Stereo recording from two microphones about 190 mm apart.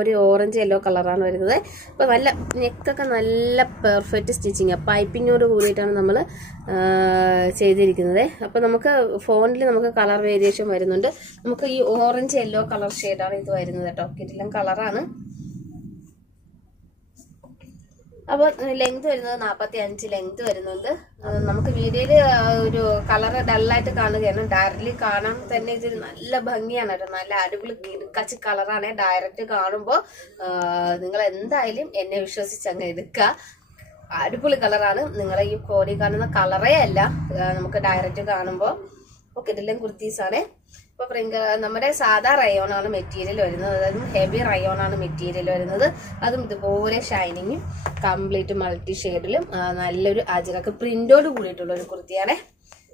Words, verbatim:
ഒരു orange yellow കളറാണ് വരുന്നത്. അപ്പോൾ നല്ല നെക്കൊക്കെ നല്ല പെർഫെക്റ്റ് സ്റ്റിച്ചിങ് പൈപ്പിങ്ങോട് കൂടിയിട്ടാണ് നമ്മൾ ചെയ്തിരിക്കുന്നത്. അപ്പോൾ നമുക്ക് ഫോണിൽ നമുക്ക് കളർ വേരിയേഷൻ വരുന്നുണ്ട്. നമുക്ക് ഈ ഓറഞ്ച് യെല്ലോ കളർ ഷെയ്ഡാണ് ഇത് വരുന്നത് കേട്ടോ. കിടിലൻ കളറാണ്. അപ്പോൾ ലെങ്ത് വരുന്നത് നാൽപ്പത്തി അഞ്ച് ലെങ്ത് വരുന്നുണ്ട്. നമുക്ക് വീഡിയോയിൽ ഒരു കളർ ഡള്ളായിട്ട് കാണുകയാണ്. ഡയറക്റ്റ്ലി കാണാൻ തന്നെ ഇത് നല്ല ഭംഗിയാണ് കേട്ടോ. നല്ല അടിപൊളി കിടക്കച്ച് കളറാണ്. ഡയറക്റ്റ് കാണുമ്പോൾ നിങ്ങൾ എന്തായാലും എന്നെ വിശ്വസിച്ച് അങ്ങ് എടുക്കുക. അടിപൊളി കളറാണ്. നിങ്ങളെ ഈ കോടി കാണുന്ന കളറേ അല്ല നമുക്ക് ഡയറക്റ്റ് കാണുമ്പോൾ. ഓക്കെ, ഇതെല്ലാം കുർത്തീസാണ്. അപ്പോൾ പ്രിങ്ക നമ്മുടെ സാധാ റയോൺ ആണ് മെറ്റീരിയൽ വരുന്നത്. അതായത് ഹെവി റയോൺ ആണ് മെറ്റീരിയൽ വരുന്നത്. അതും ഇതുപോലെ ഷൈനിങ്ങും കംപ്ലീറ്റ് മൾട്ടി ഷെയ്ഡിലും നല്ലൊരു അജറക്ക് പ്രിന്റോട് കൂടിയിട്ടുള്ള ഒരു കുർത്തിയാണ്.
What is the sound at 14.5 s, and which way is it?
A woman's voice, 15° right (ahead or behind).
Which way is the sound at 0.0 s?
50° right (ahead or behind).